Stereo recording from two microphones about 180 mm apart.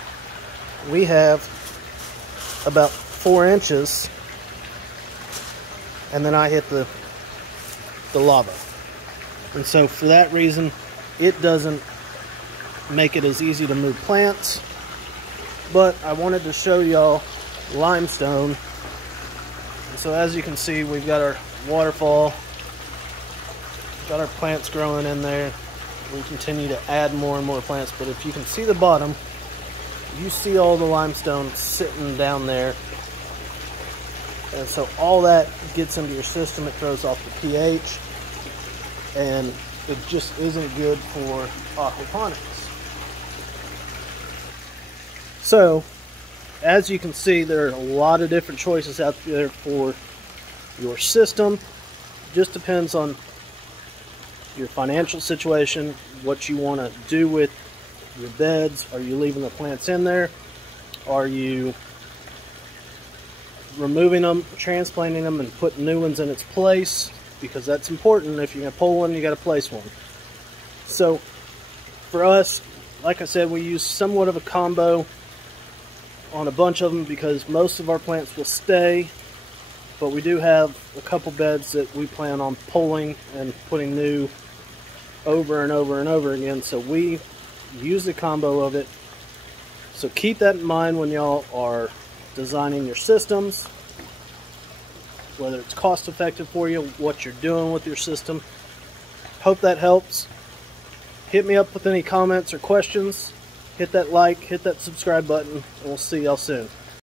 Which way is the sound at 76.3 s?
Centre (ahead or behind).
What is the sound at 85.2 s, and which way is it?
Speech, 10° right (ahead or behind).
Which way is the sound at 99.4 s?
Centre (ahead or behind).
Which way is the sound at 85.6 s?
10° right (ahead or behind).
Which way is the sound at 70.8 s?
15° right (ahead or behind).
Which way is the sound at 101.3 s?
5° right (ahead or behind).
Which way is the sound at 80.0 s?
10° right (ahead or behind).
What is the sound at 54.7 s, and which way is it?
Speech, 10° right (ahead or behind).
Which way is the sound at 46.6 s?
5° right (ahead or behind).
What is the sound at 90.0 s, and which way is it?
Speech, centre (ahead or behind).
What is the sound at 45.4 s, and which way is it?
Speech, 20° right (ahead or behind).